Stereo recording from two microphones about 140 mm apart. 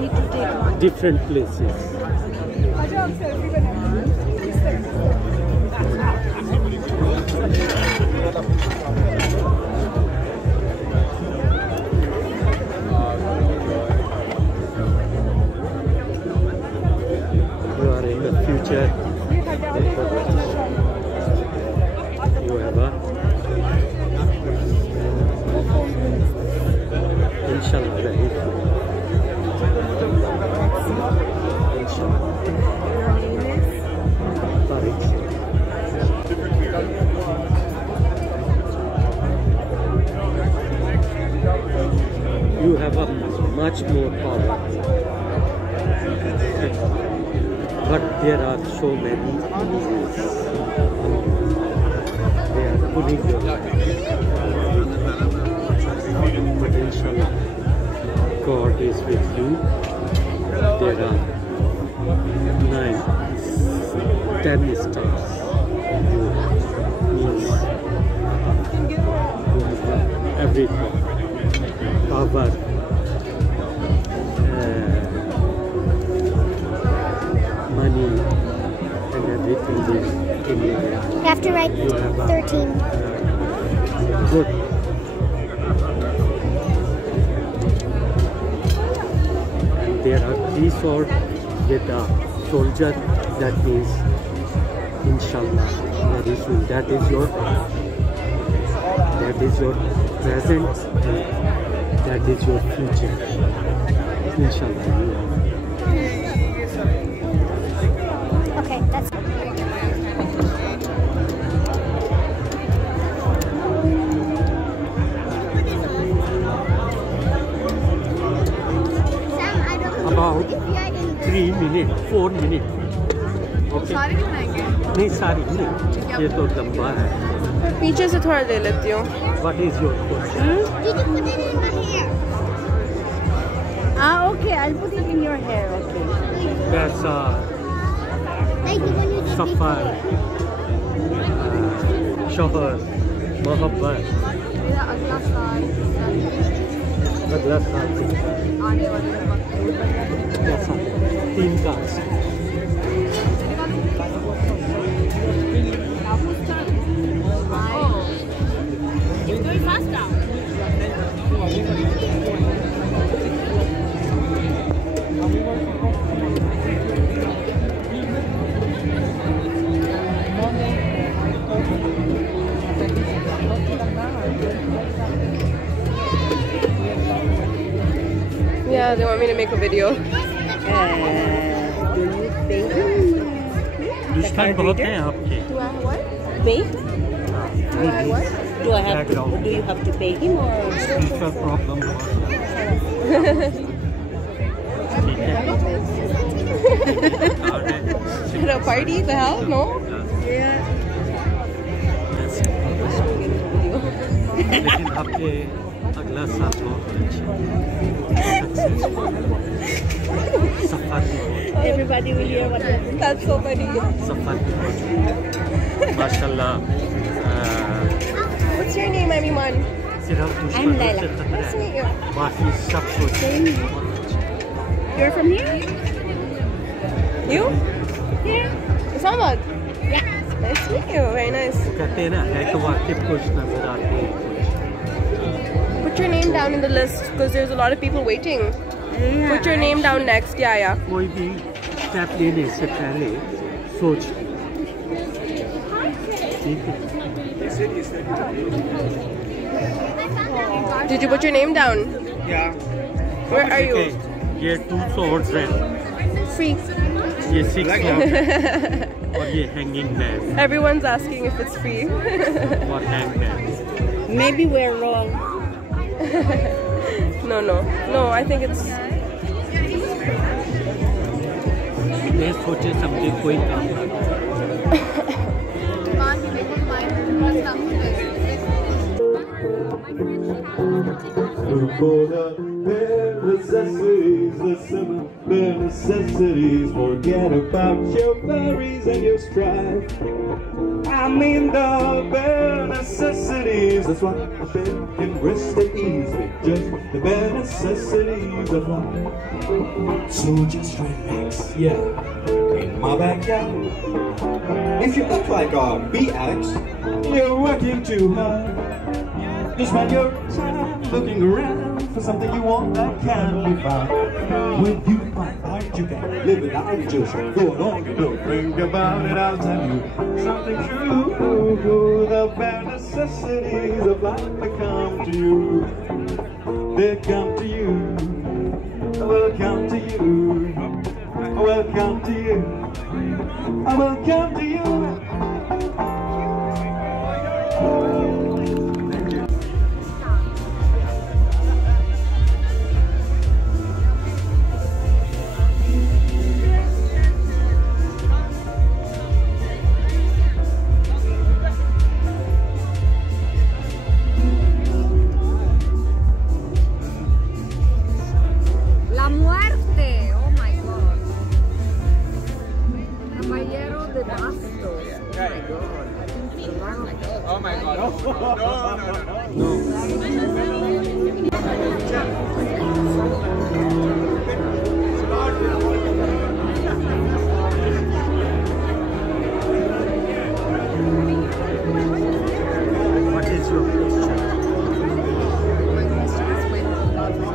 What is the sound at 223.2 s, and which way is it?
Speech, 65° left (ahead or behind).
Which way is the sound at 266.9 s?
15° right (ahead or behind).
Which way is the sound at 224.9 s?
75° left (ahead or behind).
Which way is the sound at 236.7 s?
15° right (ahead or behind).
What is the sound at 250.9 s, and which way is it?
Speech, centre (ahead or behind).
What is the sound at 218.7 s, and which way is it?
Music, 10° left (ahead or behind).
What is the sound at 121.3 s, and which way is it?
Music, 15° right (ahead or behind).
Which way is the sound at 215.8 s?
5° right (ahead or behind).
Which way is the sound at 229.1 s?
Centre (ahead or behind).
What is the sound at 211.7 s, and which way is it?
Speech, 60° left (ahead or behind).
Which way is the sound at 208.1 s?
Centre (ahead or behind).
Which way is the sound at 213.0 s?
5° left (ahead or behind).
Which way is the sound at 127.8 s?
5° left (ahead or behind).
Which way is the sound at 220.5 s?
75° left (ahead or behind).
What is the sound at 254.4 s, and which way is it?
Speech, centre (ahead or behind).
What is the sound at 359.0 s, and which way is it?
Music, 25° left (ahead or behind).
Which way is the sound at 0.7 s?
50° right (ahead or behind).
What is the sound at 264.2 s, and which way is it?
A woman's voice, 65° left (ahead or behind).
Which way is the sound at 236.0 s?
Centre (ahead or behind).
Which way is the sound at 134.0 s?
20° left (ahead or behind).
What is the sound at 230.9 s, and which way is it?
Speech, 15° right (ahead or behind).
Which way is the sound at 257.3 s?
Centre (ahead or behind).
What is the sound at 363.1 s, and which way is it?
Music, centre (ahead or behind).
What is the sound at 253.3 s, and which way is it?
Speech, 15° right (ahead or behind).